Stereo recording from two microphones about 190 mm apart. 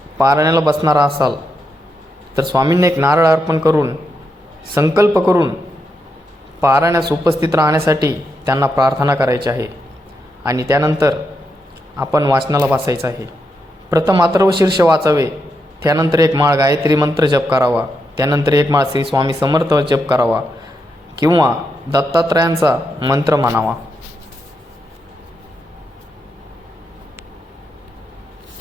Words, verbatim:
पारायणाला बसणारा असाल तर स्वामींना एक नारळ अर्पण करून संकल्प करून पारायणास उपस्थित राहण्यासाठी त्यांना प्रार्थना करायची आहे आणि त्यानंतर आपण वाचनाला बसायचं आहे. प्रथम अथर्वशीर्ष वाचावे, त्यानंतर एक माळ गायत्री मंत्र जप करावा, त्यानंतर एक माळ श्री स्वामी समर्थ जप करावा किंवा दत्तात्रयांचा मंत्र म्हणावा.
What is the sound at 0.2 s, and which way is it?
A man's voice, 20° right (ahead or behind).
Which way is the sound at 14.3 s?
20° right (ahead or behind).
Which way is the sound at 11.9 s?
15° right (ahead or behind).